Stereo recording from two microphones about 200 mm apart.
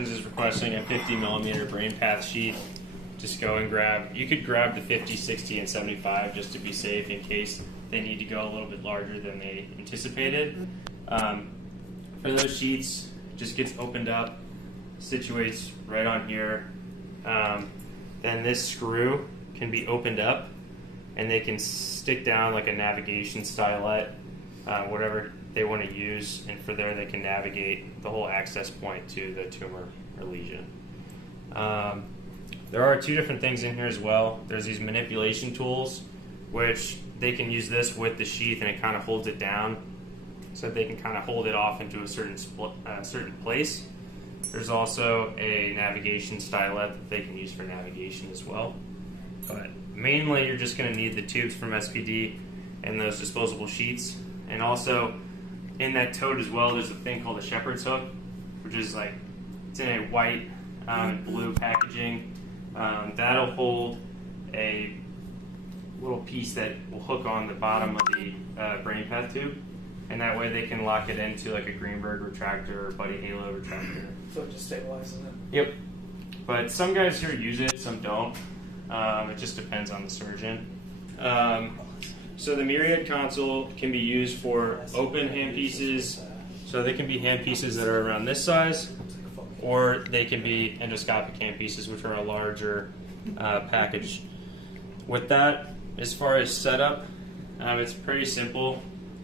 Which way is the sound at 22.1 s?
20° left (ahead or behind).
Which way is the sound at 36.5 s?
15° left (ahead or behind).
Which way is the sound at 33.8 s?
20° left (ahead or behind).